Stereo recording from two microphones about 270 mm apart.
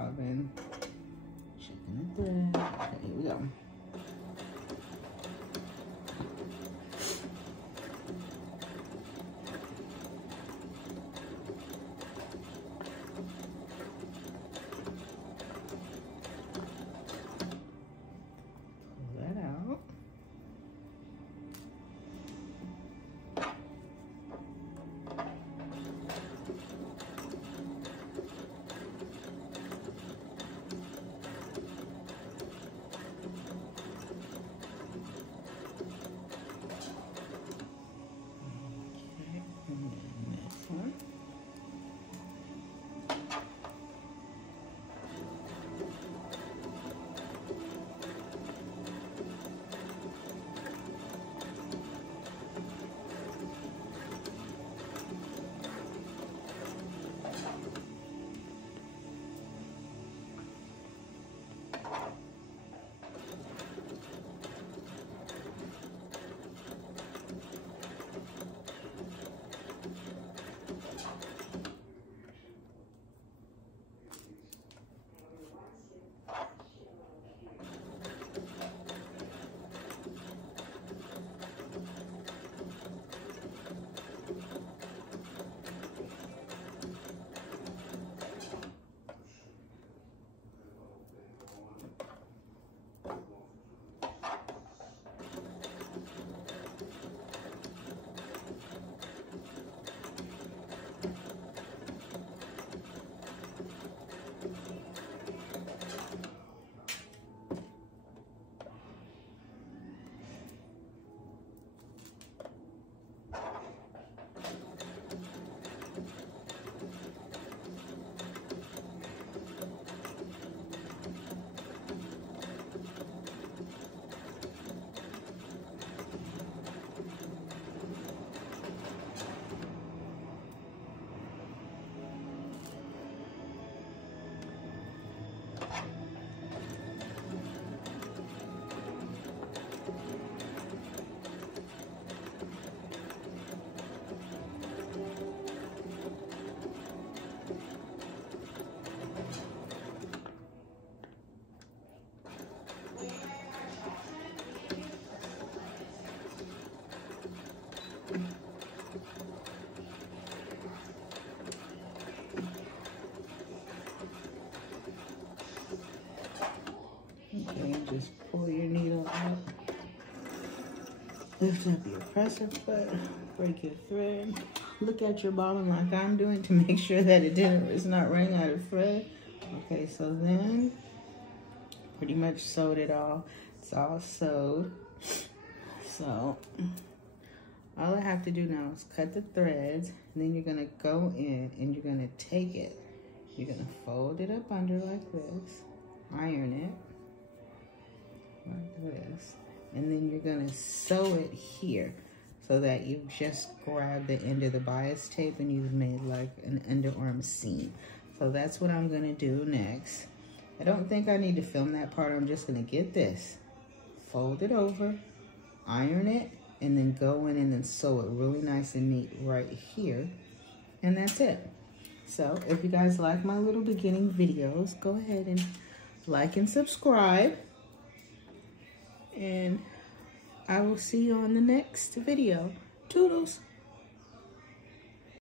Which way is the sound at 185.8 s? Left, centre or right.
Left.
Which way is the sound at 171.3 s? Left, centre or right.
Left.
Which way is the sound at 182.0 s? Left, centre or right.
Left.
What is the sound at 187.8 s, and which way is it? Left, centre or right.
Speech, left.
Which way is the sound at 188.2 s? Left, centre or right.
Left.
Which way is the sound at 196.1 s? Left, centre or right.
Left.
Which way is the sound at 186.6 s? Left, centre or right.
Left.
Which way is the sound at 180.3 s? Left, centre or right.
Left.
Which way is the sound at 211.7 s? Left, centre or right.
Left.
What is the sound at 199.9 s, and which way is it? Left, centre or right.
Speech, left.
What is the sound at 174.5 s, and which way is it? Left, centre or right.
Speech, left.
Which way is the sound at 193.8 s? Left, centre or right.
Left.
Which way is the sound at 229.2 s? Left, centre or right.
Left.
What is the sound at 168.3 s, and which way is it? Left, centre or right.
Music, left.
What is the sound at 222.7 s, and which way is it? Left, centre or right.
A woman's voice, left.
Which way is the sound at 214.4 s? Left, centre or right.
Left.